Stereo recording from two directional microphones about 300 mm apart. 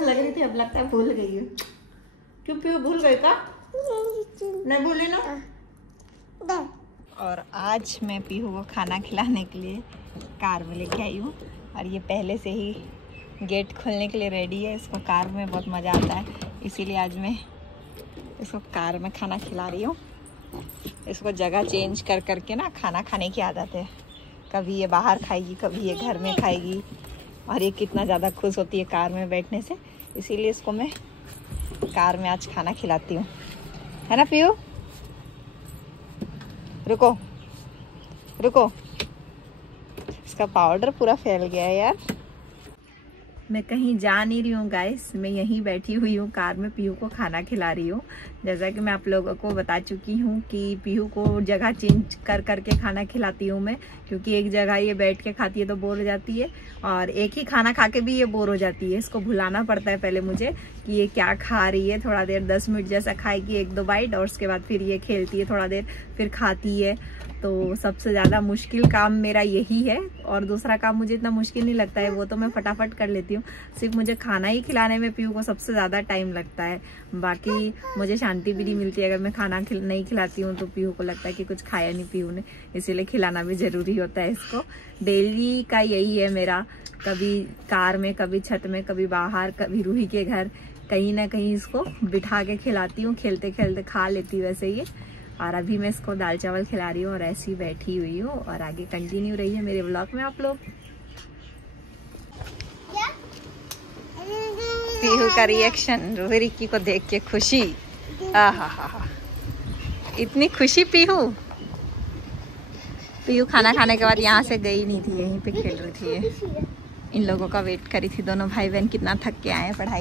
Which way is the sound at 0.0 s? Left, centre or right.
Left.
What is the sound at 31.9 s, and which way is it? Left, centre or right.
A woman's voice, left.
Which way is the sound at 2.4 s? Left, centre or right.
Left.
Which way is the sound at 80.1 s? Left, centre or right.
Centre.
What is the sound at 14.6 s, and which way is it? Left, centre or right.
A woman's voice, left.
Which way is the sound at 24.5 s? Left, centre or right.
Centre.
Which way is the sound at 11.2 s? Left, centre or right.
Centre.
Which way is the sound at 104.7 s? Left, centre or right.
Centre.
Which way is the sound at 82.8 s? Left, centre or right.
Centre.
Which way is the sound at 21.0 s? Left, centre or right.
Left.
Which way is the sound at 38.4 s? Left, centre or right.
Left.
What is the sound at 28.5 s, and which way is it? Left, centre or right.
Speech, centre.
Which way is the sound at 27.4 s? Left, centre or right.
Centre.